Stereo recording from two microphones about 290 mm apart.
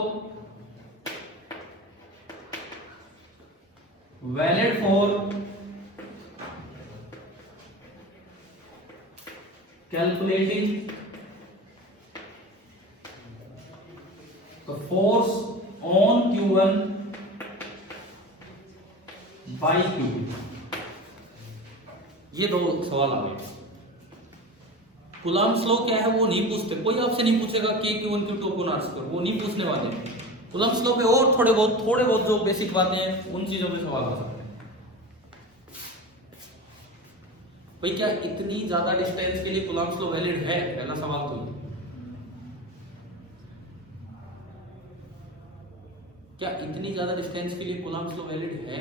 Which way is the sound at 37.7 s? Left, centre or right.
Centre.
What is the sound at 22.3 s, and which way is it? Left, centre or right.
A man's voice, centre.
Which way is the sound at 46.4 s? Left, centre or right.
Centre.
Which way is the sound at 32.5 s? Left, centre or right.
Centre.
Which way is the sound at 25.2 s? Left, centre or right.
Right.